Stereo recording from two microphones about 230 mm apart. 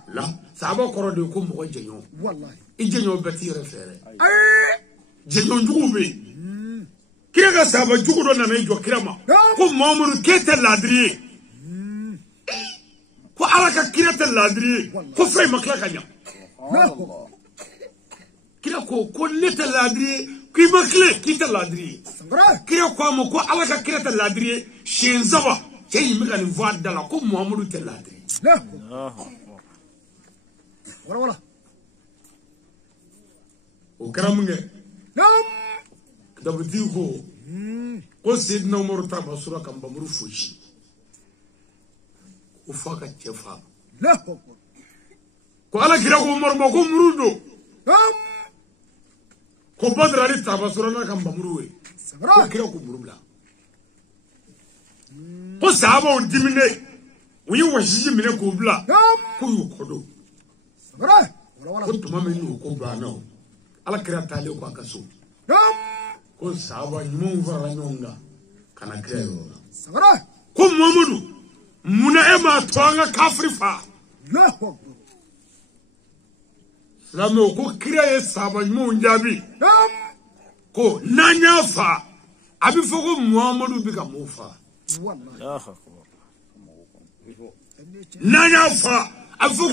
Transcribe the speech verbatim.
la sabo koro de ko mo jenyo wallahi e jenyo beti refere eh jenyo njube kira ga sabo jugo do na me jo kirama ko mamuru kete ladri ko alaka kirete ladri ko fay makla kanya Allah kira ko ko nete ladri ki makle kita ladri kira ko mo ko alaka kirete ladri shenzawa tay mi kan voix dala ko mamuru te ladri wala wala o karamunge nam dabdi ko ko sidna umar taba sura kan bamuru fushi o faka chefa la ko ala gira ko umar mo ko murudo nam ko badra ri taba sura na kan bamuru we ko gira ko murula ko sabo dimine uyi washiji mine ko bla ko yu kodo wala wala ko tuma me no ko bla no ala kira tale ko akaso ko saba nyum fara nyonga kana kero sabara ko Muhammadu muna ema twanga kafrifa Allahu Lamo ko kira ye saba nyum njabi ko nanya fa abi foko Muhammadu bi ka mofa wallahi nanya fa abi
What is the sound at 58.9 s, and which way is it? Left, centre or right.
Speech, right.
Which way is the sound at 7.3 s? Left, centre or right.
Centre.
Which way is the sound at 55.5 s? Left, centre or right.
Centre.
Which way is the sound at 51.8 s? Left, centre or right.
Right.